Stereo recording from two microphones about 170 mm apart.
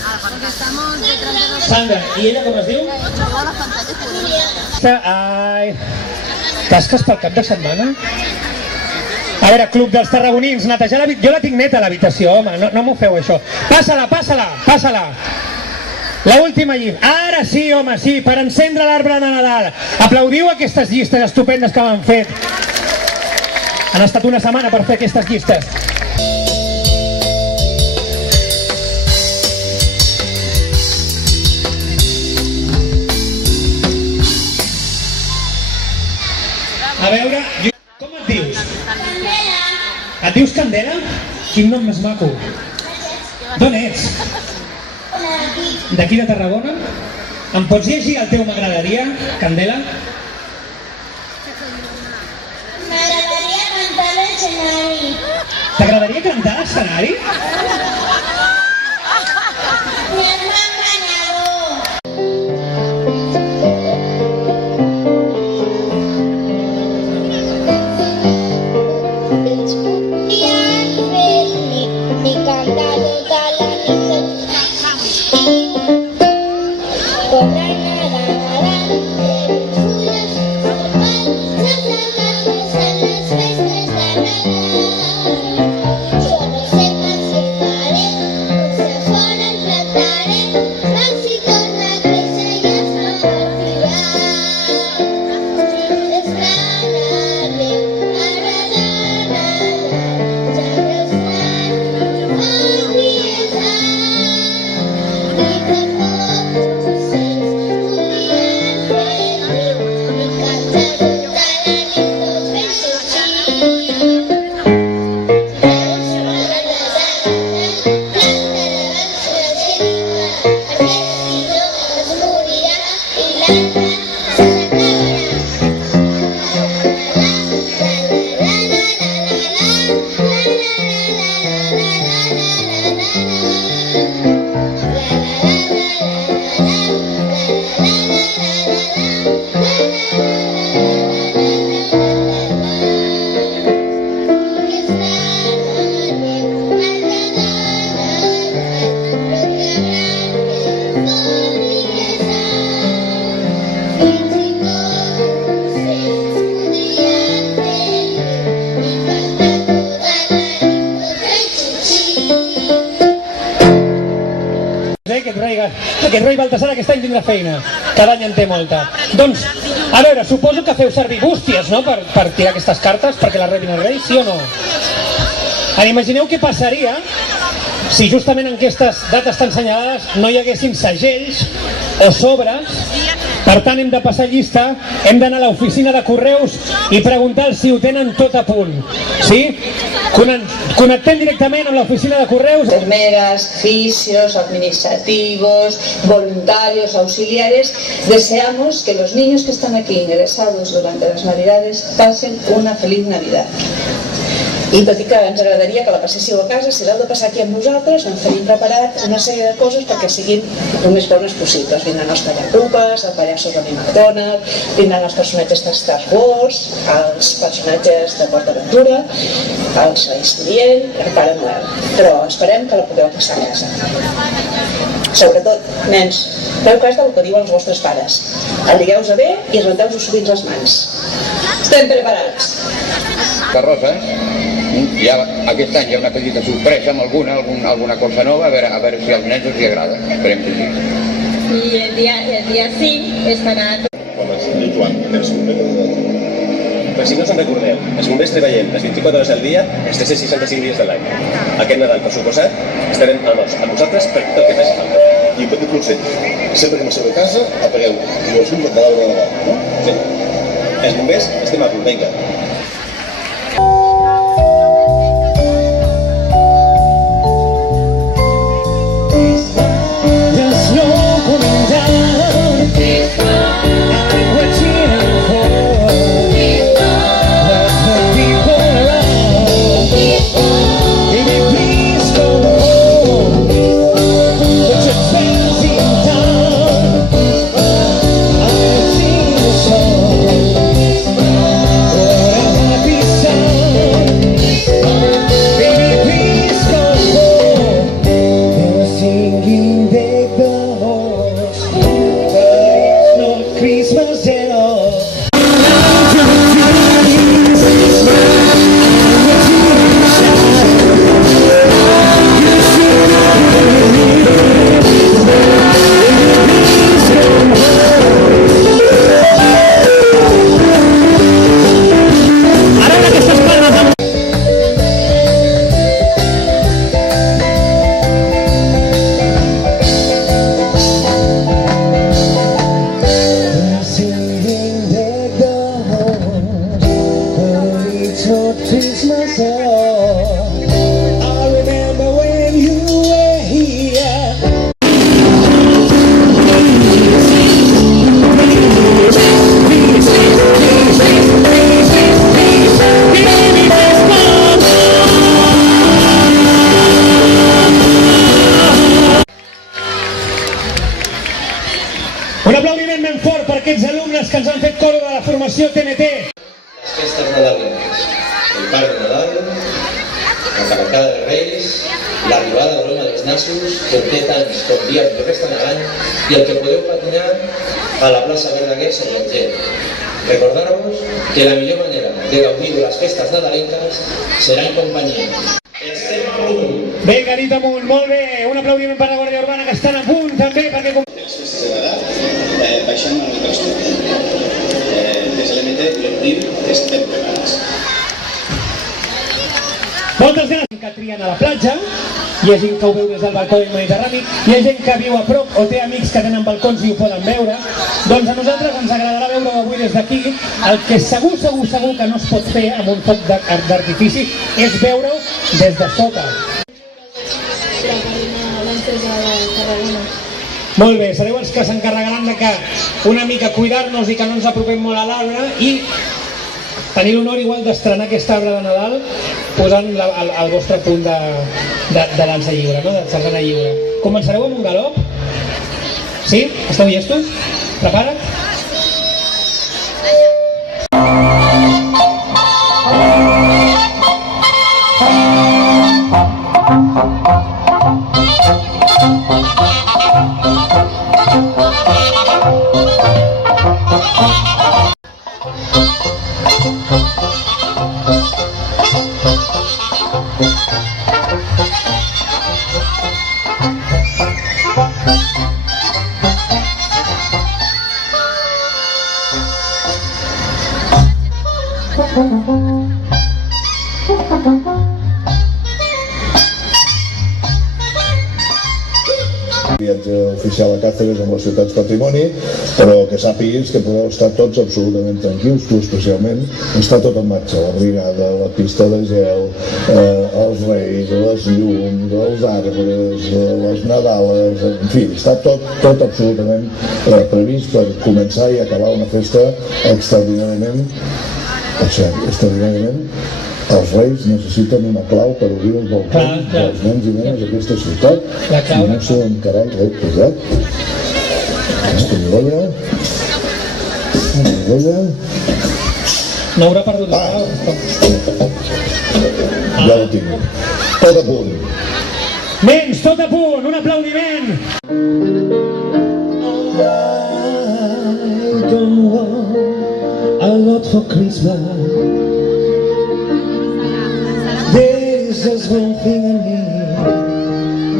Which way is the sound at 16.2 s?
60° right (ahead or behind).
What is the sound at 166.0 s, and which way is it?
A man's voice, 35° left (ahead or behind).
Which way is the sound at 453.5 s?
90° right.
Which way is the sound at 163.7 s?
40° left (ahead or behind).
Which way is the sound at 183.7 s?
30° left (ahead or behind).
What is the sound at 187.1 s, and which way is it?
A man's voice, 35° left (ahead or behind).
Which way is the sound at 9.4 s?
60° right (ahead or behind).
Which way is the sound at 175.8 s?
30° left (ahead or behind).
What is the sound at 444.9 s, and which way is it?
Music, 40° right (ahead or behind).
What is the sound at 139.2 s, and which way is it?
Music, 40° left (ahead or behind).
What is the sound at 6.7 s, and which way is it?
A man's voice, 60° right (ahead or behind).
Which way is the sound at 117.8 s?
45° left (ahead or behind).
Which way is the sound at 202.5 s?
40° left (ahead or behind).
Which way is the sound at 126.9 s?
60° left (ahead or behind).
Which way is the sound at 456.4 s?
45° left (ahead or behind).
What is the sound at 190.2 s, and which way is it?
A man's voice, 35° left (ahead or behind).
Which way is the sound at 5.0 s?
50° right (ahead or behind).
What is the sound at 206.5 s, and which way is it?
A man's voice, 40° left (ahead or behind).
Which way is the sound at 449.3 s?
90° right.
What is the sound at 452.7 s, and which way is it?
Music, 40° right (ahead or behind).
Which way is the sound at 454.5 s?
40° right (ahead or behind).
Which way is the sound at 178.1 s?
30° left (ahead or behind).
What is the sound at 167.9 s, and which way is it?
A man's voice, 30° left (ahead or behind).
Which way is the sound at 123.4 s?
40° left (ahead or behind).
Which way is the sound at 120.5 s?
40° left (ahead or behind).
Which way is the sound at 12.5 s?
60° right (ahead or behind).